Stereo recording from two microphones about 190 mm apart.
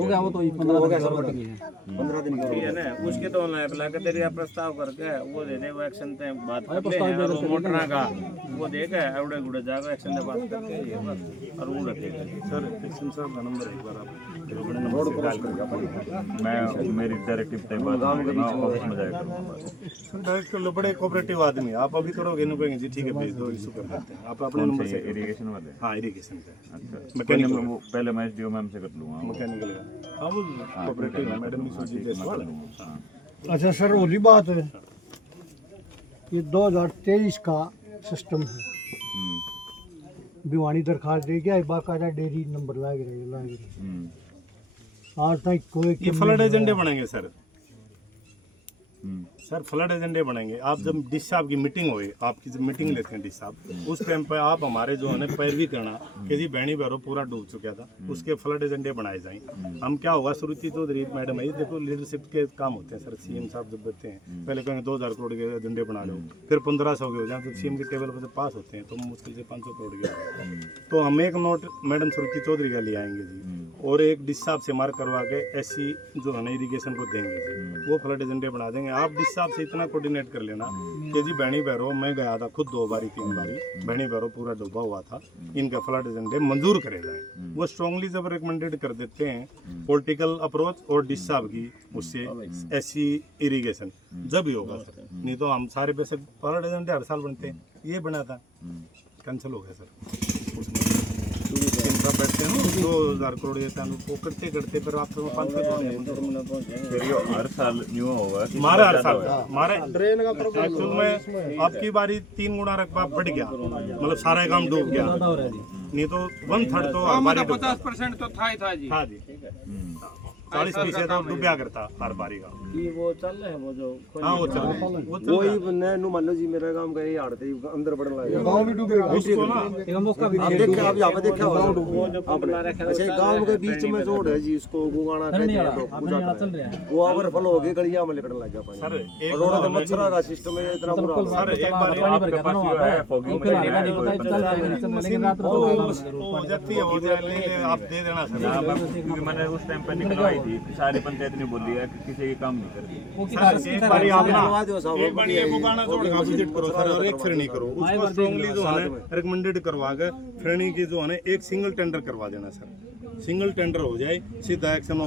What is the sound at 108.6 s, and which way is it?
A man's voice, 20° right (ahead or behind).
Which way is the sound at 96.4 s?
15° right (ahead or behind).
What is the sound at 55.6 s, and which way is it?
A man's voice, 35° right (ahead or behind).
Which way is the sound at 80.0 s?
15° right (ahead or behind).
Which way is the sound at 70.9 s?
20° right (ahead or behind).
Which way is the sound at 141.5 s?
25° right (ahead or behind).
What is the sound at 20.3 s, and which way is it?
Speech, 25° right (ahead or behind).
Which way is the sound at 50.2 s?
25° right (ahead or behind).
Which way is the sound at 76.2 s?
15° right (ahead or behind).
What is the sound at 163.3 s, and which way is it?
Speech, 30° right (ahead or behind).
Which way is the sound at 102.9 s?
20° right (ahead or behind).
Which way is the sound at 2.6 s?
10° right (ahead or behind).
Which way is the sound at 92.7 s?
15° right (ahead or behind).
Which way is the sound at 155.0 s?
35° right (ahead or behind).